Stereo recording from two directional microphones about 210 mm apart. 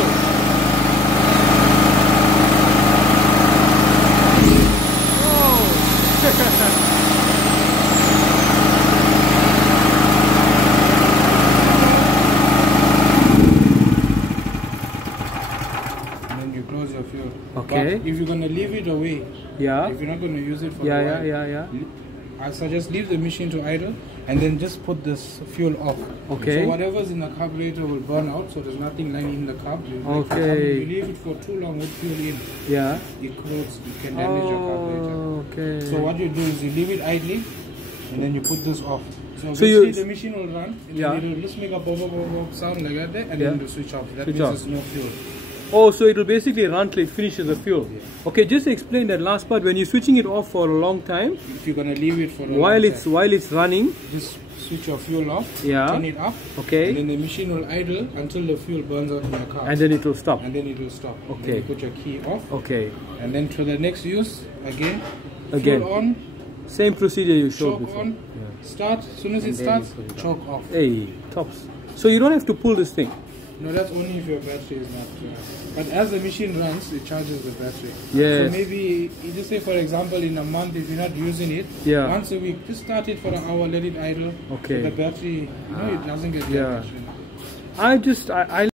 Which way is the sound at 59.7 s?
10° right (ahead or behind).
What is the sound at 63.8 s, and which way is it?
Speech, 45° right (ahead or behind).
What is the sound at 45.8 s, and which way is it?
Speech, 10° right (ahead or behind).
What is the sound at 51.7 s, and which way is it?
Speech, 40° right (ahead or behind).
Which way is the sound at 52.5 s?
10° right (ahead or behind).